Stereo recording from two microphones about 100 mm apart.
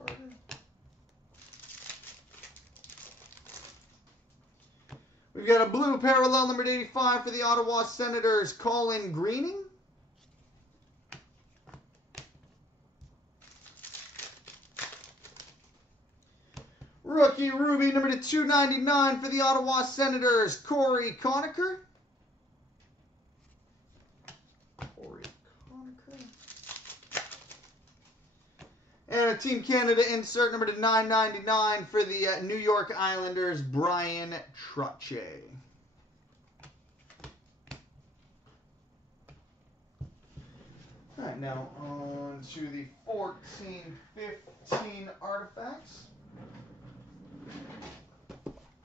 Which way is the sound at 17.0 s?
25° left (ahead or behind).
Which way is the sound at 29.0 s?
30° left (ahead or behind).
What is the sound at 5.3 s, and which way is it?
A man's voice, 30° left (ahead or behind).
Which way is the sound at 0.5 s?
5° left (ahead or behind).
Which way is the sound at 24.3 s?
5° left (ahead or behind).